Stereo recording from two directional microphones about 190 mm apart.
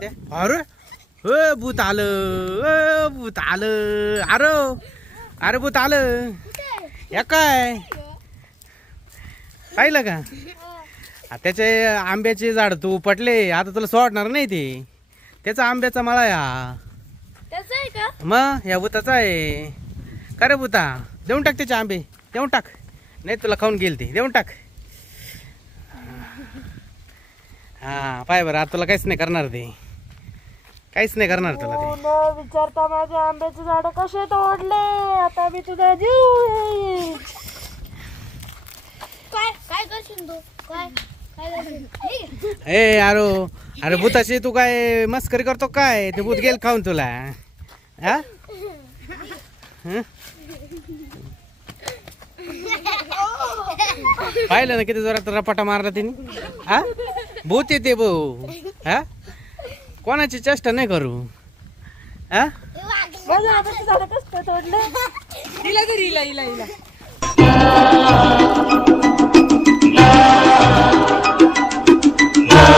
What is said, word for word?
अरे अ भूत आलं, अ भूत आलं. अरे अरे भूत आलं. या काय पाहिलं का? त्याचे आंब्याचे झाड तू पटले, आता तुला सोडणार नाही ते. त्याचा आंब्याचा मळा या मग या भूताचा आहे का रे? भूता देऊन टाक त्याचे आंबे, देऊन टाक, नाही तुला खाऊन गेल ते, देऊन टाक. हा पाय बरं, आता तुला काहीच नाही करणार ते, काहीच नाही करणार तुला ते. विचारता माझे आंब्याचे झाड कसे तोडले, आता मी तुझा जीव. काय काय करशील तू? काय ए अरे अरे भूताशी तू काय मस्करी करतो काय? ते भूत गेल खाऊन तुला. हा पाहिलं ना किती जोरात रपाटा मारला तिने. हा भूत येते भाऊ. हा कोणाची चेष्टा नाही करू. हा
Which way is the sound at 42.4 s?
Centre (ahead or behind).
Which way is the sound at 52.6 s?
35° left (ahead or behind).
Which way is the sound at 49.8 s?
Centre (ahead or behind).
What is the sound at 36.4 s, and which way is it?
Baby cry, 15° right (ahead or behind).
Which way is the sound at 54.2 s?
55° left (ahead or behind).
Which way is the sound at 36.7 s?
Centre (ahead or behind).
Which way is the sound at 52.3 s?
55° left (ahead or behind).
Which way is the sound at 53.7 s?
40° left (ahead or behind).